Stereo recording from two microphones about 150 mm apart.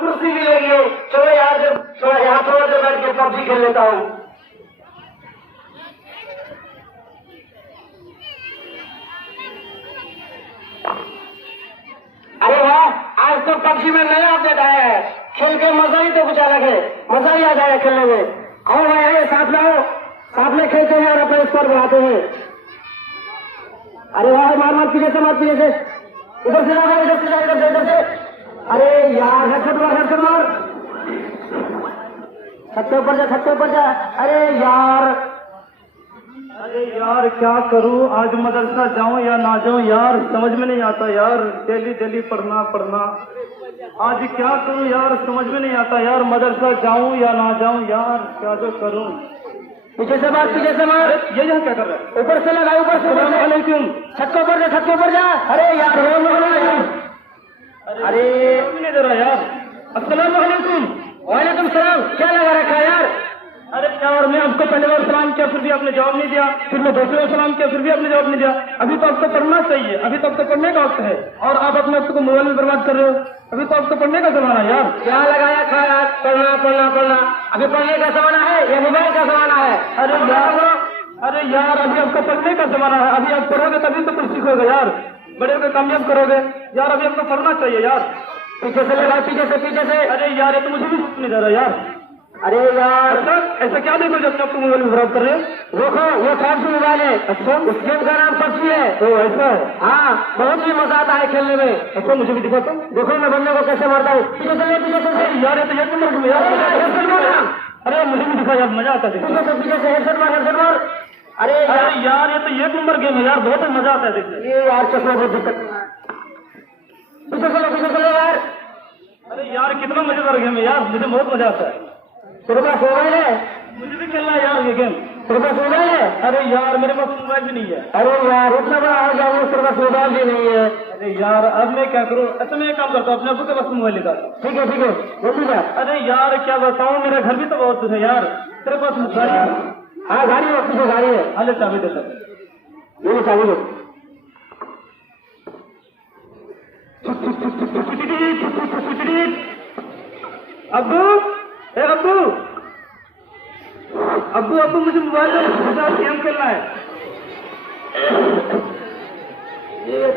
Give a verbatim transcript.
कुर्सी भी लगी है, चलो यहाँ से थोड़ा यहाँ थोड़ा देर बैठ के पबजी खेल लेता हूँ। अरे वाह, आज तो पबजी में नया अपडेट आया है, खेल के मजा ही तो कुछ अलग है, मजा ही आ जाएगा खेलने में। आओ भाई साथ में आओ, साथ में खेलते हैं और अपना स्कोर बढ़ाते हैं। अरे वाह, मार मार पीछे से, मार पीछे से, इधर से जाओ, इधर से जाओ, इधर से इधर से। अरे यार हेडशॉट मार, हेडशॉट मार, छत ऊपर जा, छत ऊपर जा। अरे यार, अरे यार क्या करूं, आज मदरसा जाऊं या ना जाऊं यार, समझ में नहीं आता यार। डेली डेली पढ़ना पढ़ना, आज क्या करूं यार, समझ में नहीं आता यार। मदरसा जाऊं या ना जाऊं यार, क्या तो करूं। पीछे से मार, पीछे से मार। ये यहाँ क्या कर रहा है? ऊपर से लगा, ऊपर से। वालेकुम। छत के ऊपर जा, छत के ऊपर जा। अरे यार, अरे नहीं दे रहा यार। अस्सलाम वालेकुम। वालेकुम सलाम। क्या लगा रखा है यार? अरे यार, मैं आपको पहले बार सलाम किया, फिर भी आपने जवाब नहीं दिया, फिर मैं दूसरी बार सलाम किया, फिर भी आपने जवाब नहीं दिया। अभी तो आपको पढ़ना चाहिए, अभी तो आपको पढ़ने का वक्त है, और आप अपने वक्त को मोबाइल में बर्बाद कर रहे हो। अभी तो आपको पढ़ने का जमाना यार। क्या लगाया खा यार, पढ़ना पढ़ना पढ़ना। अभी पढ़ने का जमाना है या मोबाइल का जमाना है? अरे यार, अरे यार, अभी आपको पढ़ने का जमाना है, अभी आप पढ़ोगे तभी तो कुछ सीखोगे यार, बड़े होकर कामयाब करोगे यार। अभी आपको पढ़ना चाहिए यार। पीछे से लगा, पीछे से, पीछे से। अरे यार, ये तो मुझे भी नहीं दे रहा यार। अरे यार सर, ऐसा क्या देखो जब आपको मोबाइल में खराब कर रहे हो? देखो, ये फाइव जी मोबाइल है। अच्छा, उस गेम का नाम पबजी है। तो ऐसा है? हाँ, बहुत ही मजा आता है खेलने में। अच्छा, मुझे भी दिखाता हूँ। देखो मैं बंदे को कैसे मारता हूँ। पीछे से, पीछे से। यार ये तो ये तुम यार, अरे मुझे भी दिखा यार, मजा आता है। पीछे से, पीछे से, हेडशॉट मार, हेडशॉट मार। अरे यार, यार ये तो एक नंबर गेम है यार, बहुत ही मजा आता है देखने। ये यार चश्मा बहुत दिक्कत। पीछे से, पीछे से यार। अरे यार, कितना मजेदार गेम है यार, मुझे बहुत मजा आता है। तेरे पास मोबाइल है? मुझे भी खेलना है यार ये गेम। तेरे पास मोबाइल है? अरे यार, मेरे पास मोबाइल भी नहीं है। अरे यार, इतना बड़ा आ जाओ, तेरे पास मोबाइल भी नहीं है। अरे यार, अब मैं क्या करूँ? अच्छा, मैं एक काम करता हूँ, अपने आपको के पास मोबाइल लेकर। ठीक है, ठीक है, जल्दी जा। अरे यार, क्या बताऊँ, मेरा घर भी तो बहुत है यार। तेरे पास गाड़ी है? हाँ, गाड़ी है, पीछे गाड़ी है। अरे चाबी दे सर, ये चाबी दो। अब्बू, ए अब्बू, अब्बू अब्बू मुझे मोबाइल में गेम खेलना है।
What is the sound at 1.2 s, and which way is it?
Chant, 25° left (ahead or behind).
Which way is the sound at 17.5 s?
40° left (ahead or behind).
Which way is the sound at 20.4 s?
45° left (ahead or behind).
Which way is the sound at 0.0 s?
30° left (ahead or behind).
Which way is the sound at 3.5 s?
10° left (ahead or behind).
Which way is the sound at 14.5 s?
35° left (ahead or behind).